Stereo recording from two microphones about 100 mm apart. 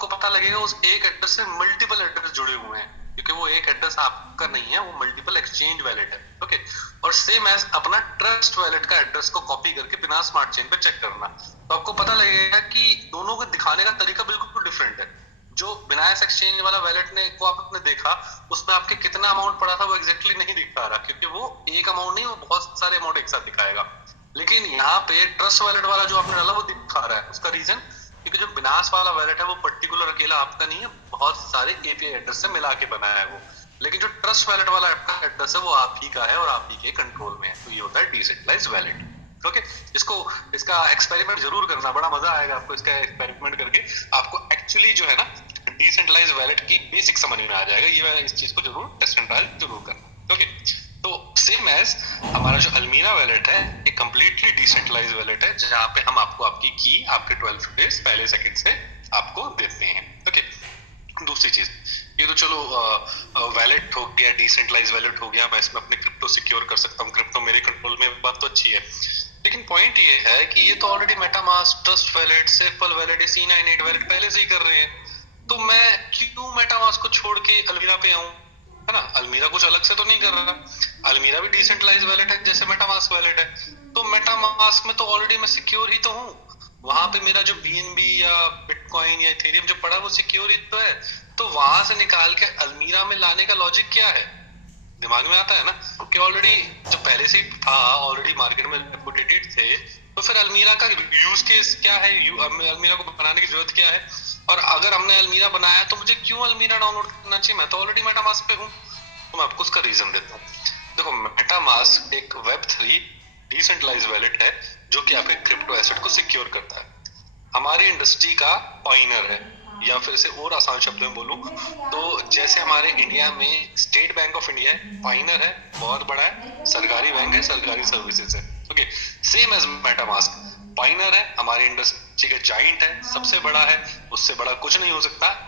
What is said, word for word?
आपको पता लगेगा उस एक एड्रेस से मल्टीपल एड्रेस जुड़े हुए हैं, क्योंकि वो एक एड्रेस आपका नहीं है, वो मल्टीपल एक्सचेंज वैलेट है। ओके, और सेम एज अपना ट्रस्ट वैलेट का एड्रेस को कॉपी करके बिना स्मार्ट चेन पे चेक करना, तो आपको पता लगेगा कि दोनों को दिखाने का तरीका बिल्कुल डिफरेंट है। जो बिनायस एक्सचेंज वाला वैलेट ने को आपने देखा, उसमें आपके कितना अमाउंट पड़ा था वो एग्जैक्टली नहीं दिखा रहा, क्योंकि वो एक अमाउंट नहीं, वो बहुत सारे अमाउंट एक साथ दिखाएगा। लेकिन यहाँ पे ट्रस्ट वैलेट वाला जो आपने डाला वो दिखा रहा है। उसका रीजन क्योंकि जो बिनास वाला वैलेट है वो पर्टिकुलर अकेला आपका नहीं है, बहुत सारे एपीआई एड्रेस से मिला के बनाया है वो। लेकिन जो ट्रस्ट वैलेट वाला आपका एड्रेस है वो आप ही का है और आप ही के कंट्रोल में है, तो ये होता है डिसेंट्रलाइज्ड वैलेट। ओके, इसको इसका एक्सपेरिमेंट जरूर करना, बड़ा मजा आएगा आपको इसका एक्सपेरिमेंट करके। आपको एक्चुअली जो है ना डिसेंट्रलाइज्ड वैलेट की बेसिक समझ में आ जाएगा। ये इस चीज को जरूर टेस्ट एंड ट्रायल जरूर करना। ओके, तो सेम एज हमारा जो अल्मीरा वैलेट है एक कंप्लीटली डिसेंट्रलाइज्ड वैलेट है, जहां पे हम आपको आपकी की आपके ट्वेल्व डेज पहले सेकंड से आपको देते हैं। ओके, दूसरी चीज ये तो चलो वैलेट हो गया, डिसेंट्रलाइज्ड वैलेट हो गया, मैं इसमें अपने क्रिप्टो सिक्योर कर सकता हूँ, क्रिप्टो मेरे कंट्रोल में, बात तो अच्छी है। लेकिन पॉइंट ये है कि ये तो ऑलरेडी मेटामास्क, ट्रस्ट वैलेट, सेफल वैलेट, सी नाइन एट वैलेट पहले से ही कर रहे हैं, तो मैं क्यों मेटामास्क को छोड़ के अल्मीरा पे आऊं, है ना। अल्मीरा कुछ अलग से तो नहीं कर रहा, अल्मीरा भी डिसेंट्रलाइज्ड वैलेट है जैसे मेटामास्क वैलेट है, तो मेटामास्क में तो ऑलरेडी मैं सिक्योर ही तो हूँ, वहां पे मेरा जो बीएनबी या बिटकॉइन या इथेरियम जो पड़ा है वो सिक्योर ही तो है, तो वहां से निकाल के अल्मीरा में लाने का लॉजिक क्या है, दिमाग में आता है ना, कि ऑलरेडी जो पहले से था, ऑलरेडी मार्केट में रेपुटेटेड थे, तो फिर अल्मीरा का यूज केस क्या है, अल्मीरा को बनाने की जरूरत क्या है, और अगर हमने अल्मीरा बनाया तो मुझे क्यों अल्मीरा डाउनलोड करना चाहिए, मैं तो ऑलरेडी मेटामास्क पे हूँ। तो मैं आपको उसका रीजन देता हूँ। देखो, मेटामास्क एक वेब थ्री डिसेंट्रलाइज्ड वैलेट है जो कि आपके क्रिप्टो एसेट को सिक्योर करता है, हमारी इंडस्ट्री का पॉइनर है, या फिर से और आसान शब्दों में बोलूं तो जैसे हमारे इंडिया में स्टेट बैंक ऑफ इंडिया है, पॉइनर है, बहुत बड़ा है, सरकारी बैंक है, सरकारी सर्विसेज है। ओके, सेम एज मेटामास्क, पॉइनर है, हमारी इंडस्ट्री का जाइंट है, सबसे बड़ा है, उससे बड़ा कुछ नहीं हो सकता,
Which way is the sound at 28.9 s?
35° right (ahead or behind).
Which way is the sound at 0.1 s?
30° right (ahead or behind).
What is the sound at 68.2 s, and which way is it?
A man's voice, 35° right (ahead or behind).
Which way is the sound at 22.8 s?
30° right (ahead or behind).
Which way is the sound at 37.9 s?
35° right (ahead or behind).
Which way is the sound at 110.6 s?
30° right (ahead or behind).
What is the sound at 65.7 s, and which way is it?
A man's voice, 35° right (ahead or behind).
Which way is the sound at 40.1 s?
30° right (ahead or behind).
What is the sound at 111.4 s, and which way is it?
A man's voice, 35° right (ahead or behind).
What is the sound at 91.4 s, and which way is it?
A man's voice, 35° right (ahead or behind).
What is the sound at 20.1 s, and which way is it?
A man's voice, 35° right (ahead or behind).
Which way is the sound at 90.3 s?
35° right (ahead or behind).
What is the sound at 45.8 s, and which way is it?
A man's voice, 30° right (ahead or behind).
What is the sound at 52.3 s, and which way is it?
A man's voice, 35° right (ahead or behind).